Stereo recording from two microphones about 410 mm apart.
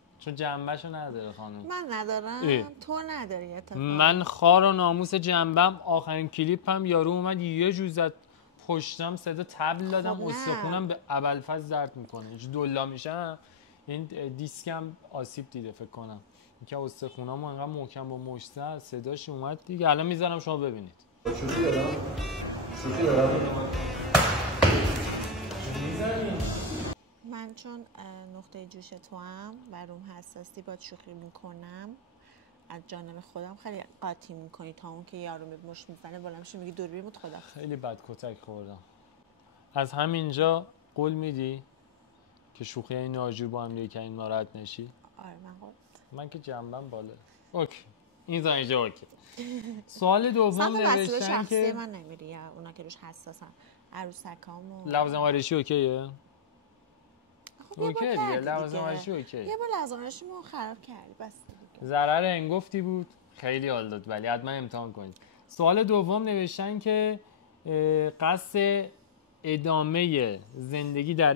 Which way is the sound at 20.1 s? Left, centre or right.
Left.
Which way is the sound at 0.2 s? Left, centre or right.
Left.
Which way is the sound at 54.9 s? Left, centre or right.
Left.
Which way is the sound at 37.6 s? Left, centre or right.
Left.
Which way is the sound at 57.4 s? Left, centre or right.
Right.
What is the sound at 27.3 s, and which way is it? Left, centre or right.
A woman's voice, right.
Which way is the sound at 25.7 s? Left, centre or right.
Centre.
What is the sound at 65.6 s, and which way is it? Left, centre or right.
Speech, left.